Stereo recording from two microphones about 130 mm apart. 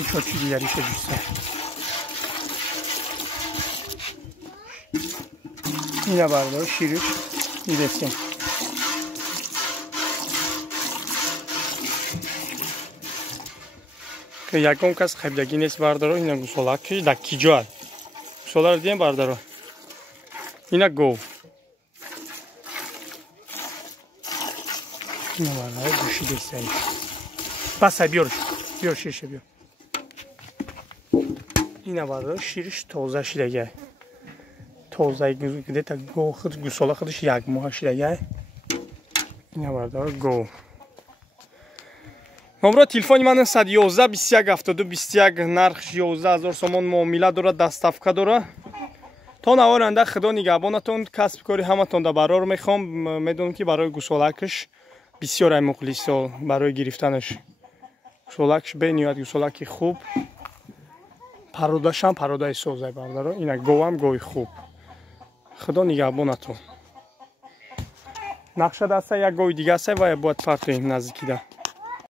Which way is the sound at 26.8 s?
40° left (ahead or behind).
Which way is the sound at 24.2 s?
30° left (ahead or behind).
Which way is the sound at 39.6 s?
10° right (ahead or behind).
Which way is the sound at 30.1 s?
65° left (ahead or behind).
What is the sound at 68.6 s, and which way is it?
Speech, 20° right (ahead or behind).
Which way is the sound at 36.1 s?
Centre (ahead or behind).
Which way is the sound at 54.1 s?
Centre (ahead or behind).